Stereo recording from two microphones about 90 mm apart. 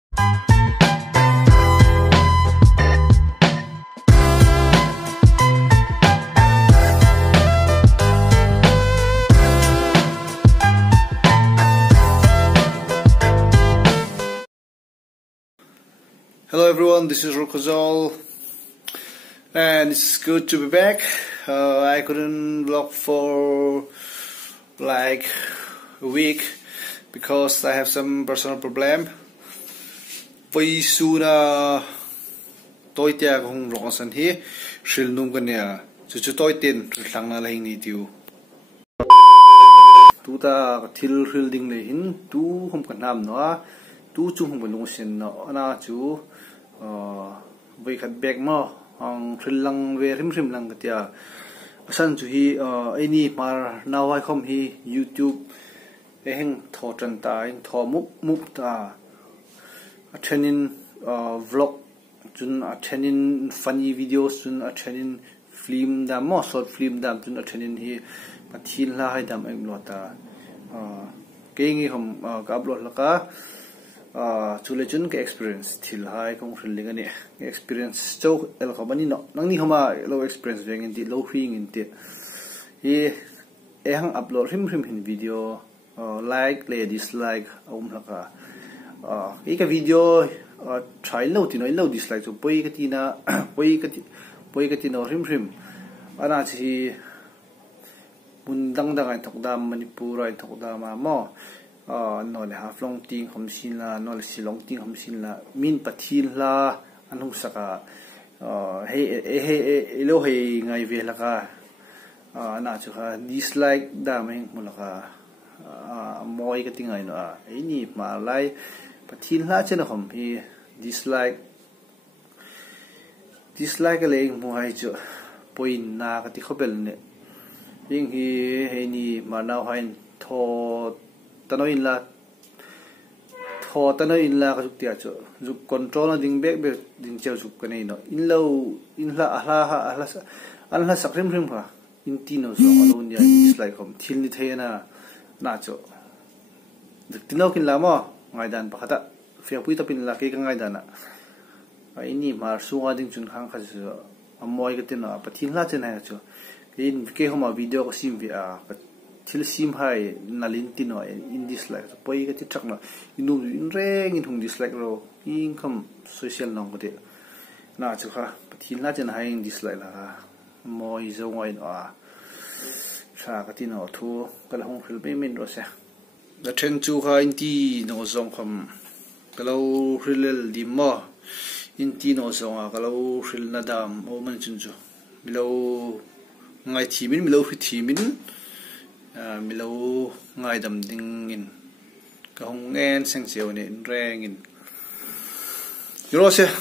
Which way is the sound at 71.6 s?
20° right (ahead or behind).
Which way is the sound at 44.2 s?
15° right (ahead or behind).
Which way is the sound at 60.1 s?
20° right (ahead or behind).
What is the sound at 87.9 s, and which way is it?
A man's voice, 20° right (ahead or behind).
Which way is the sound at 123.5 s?
20° right (ahead or behind).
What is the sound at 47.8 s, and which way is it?
Speech, 20° right (ahead or behind).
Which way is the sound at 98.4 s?
20° right (ahead or behind).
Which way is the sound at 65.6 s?
20° right (ahead or behind).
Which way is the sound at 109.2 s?
25° right (ahead or behind).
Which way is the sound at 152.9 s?
20° right (ahead or behind).